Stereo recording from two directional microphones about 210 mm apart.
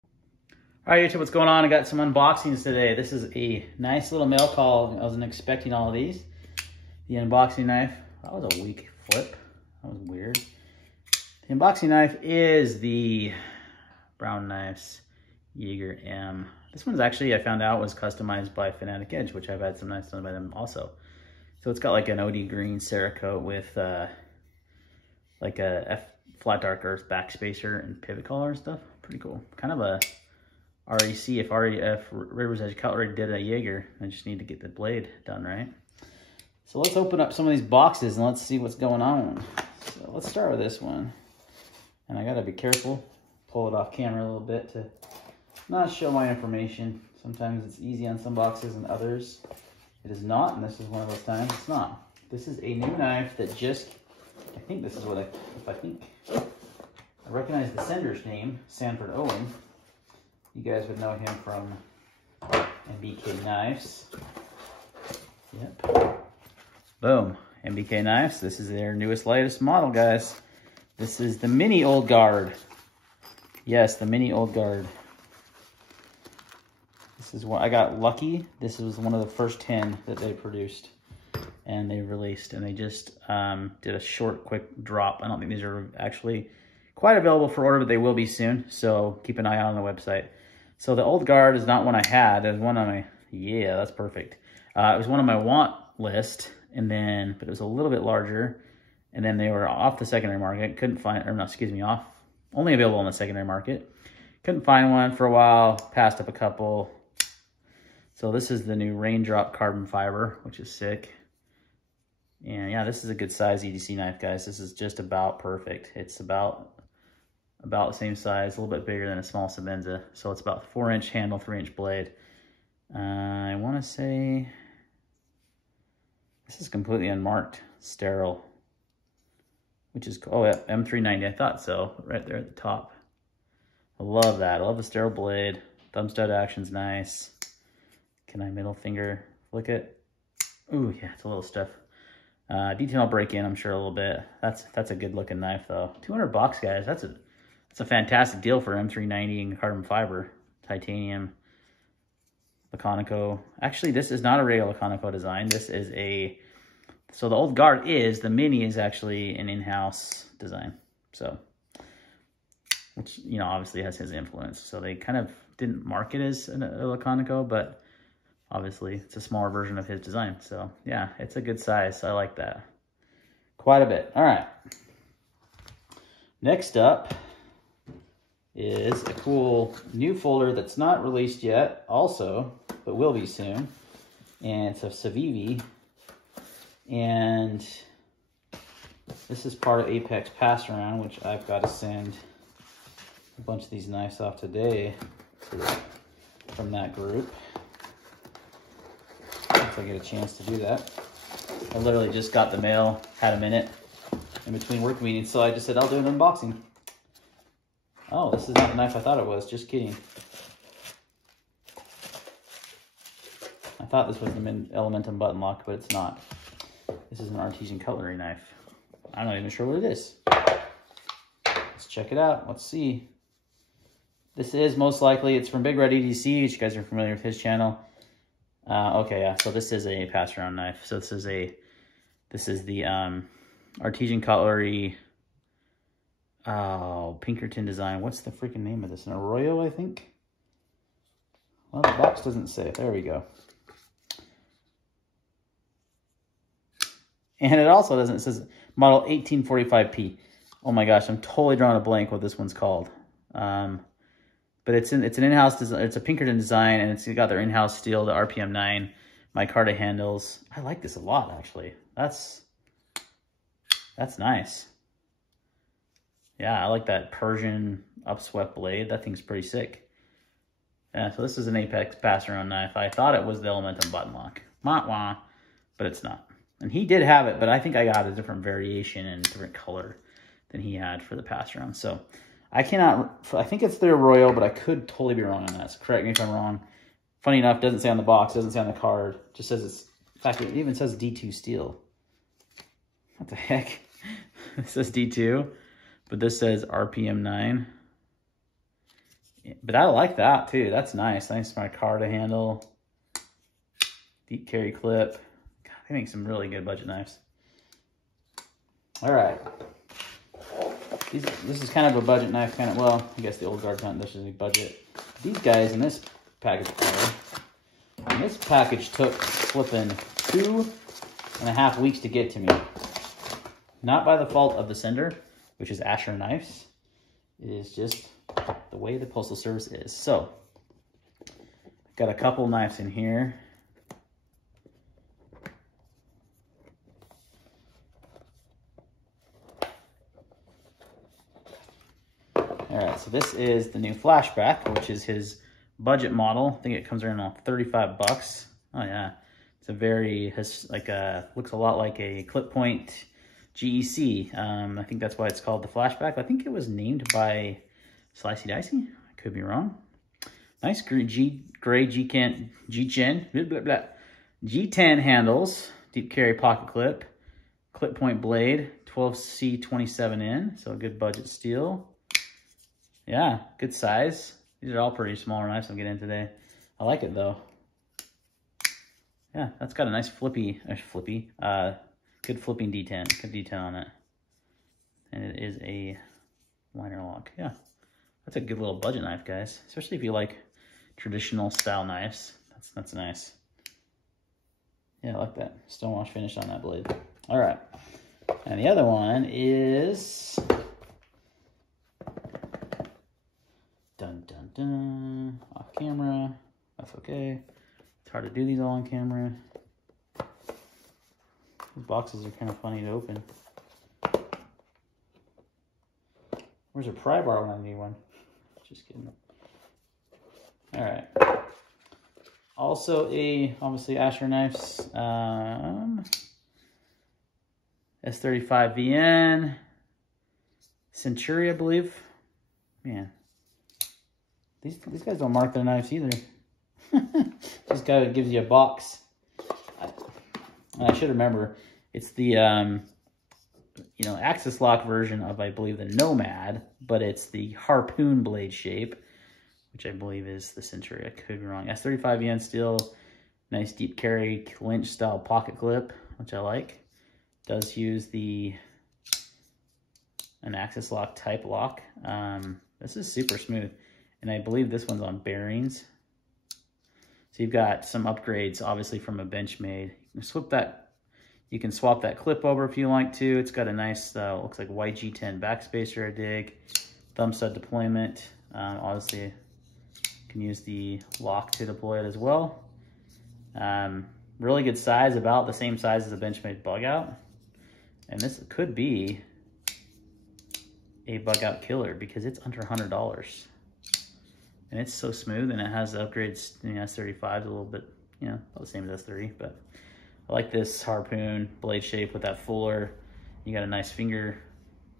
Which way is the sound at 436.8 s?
15° left (ahead or behind).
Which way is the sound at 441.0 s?
30° left (ahead or behind).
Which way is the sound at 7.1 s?
15° left (ahead or behind).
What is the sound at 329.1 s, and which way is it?
Speech, 25° left (ahead or behind).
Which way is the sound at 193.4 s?
30° left (ahead or behind).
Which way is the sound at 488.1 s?
10° left (ahead or behind).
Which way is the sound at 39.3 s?
Centre (ahead or behind).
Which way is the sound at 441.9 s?
10° left (ahead or behind).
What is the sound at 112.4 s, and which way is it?
Speech, 10° left (ahead or behind).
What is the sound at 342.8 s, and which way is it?
Dishes, centre (ahead or behind).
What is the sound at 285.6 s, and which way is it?
Speech, 25° left (ahead or behind).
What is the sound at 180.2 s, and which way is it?
Speech, 30° left (ahead or behind).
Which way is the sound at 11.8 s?
15° left (ahead or behind).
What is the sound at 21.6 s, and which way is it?
Speech, 10° left (ahead or behind).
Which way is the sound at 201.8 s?
25° left (ahead or behind).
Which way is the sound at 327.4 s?
35° left (ahead or behind).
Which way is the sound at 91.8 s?
15° left (ahead or behind).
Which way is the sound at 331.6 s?
15° left (ahead or behind).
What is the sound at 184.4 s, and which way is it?
Speech, 30° left (ahead or behind).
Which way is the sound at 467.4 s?
10° left (ahead or behind).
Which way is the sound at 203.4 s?
Centre (ahead or behind).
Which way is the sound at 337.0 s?
Centre (ahead or behind).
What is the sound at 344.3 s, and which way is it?
Speech, 10° left (ahead or behind).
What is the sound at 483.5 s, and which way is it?
Speech, 10° left (ahead or behind).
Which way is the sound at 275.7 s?
5° left (ahead or behind).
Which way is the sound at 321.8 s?
Centre (ahead or behind).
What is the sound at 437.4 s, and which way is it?
Speech, centre (ahead or behind).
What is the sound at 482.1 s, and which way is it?
Speech, 15° left (ahead or behind).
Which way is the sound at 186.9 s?
30° left (ahead or behind).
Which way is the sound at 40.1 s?
25° left (ahead or behind).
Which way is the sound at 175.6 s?
25° left (ahead or behind).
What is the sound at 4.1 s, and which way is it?
Speech, 25° left (ahead or behind).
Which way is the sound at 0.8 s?
10° left (ahead or behind).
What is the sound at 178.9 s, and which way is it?
Speech, centre (ahead or behind).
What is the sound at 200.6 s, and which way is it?
Speech, 25° left (ahead or behind).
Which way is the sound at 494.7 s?
5° left (ahead or behind).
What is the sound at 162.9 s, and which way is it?
Speech, 10° left (ahead or behind).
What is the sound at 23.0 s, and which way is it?
Speech, 15° left (ahead or behind).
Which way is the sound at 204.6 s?
25° left (ahead or behind).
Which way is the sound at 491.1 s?
10° left (ahead or behind).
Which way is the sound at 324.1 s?
30° left (ahead or behind).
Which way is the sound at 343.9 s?
10° left (ahead or behind).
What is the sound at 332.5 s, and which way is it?
Speech, 15° left (ahead or behind).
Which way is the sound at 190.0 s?
30° left (ahead or behind).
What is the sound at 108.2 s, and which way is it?
Speech, 10° left (ahead or behind).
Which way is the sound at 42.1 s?
20° left (ahead or behind).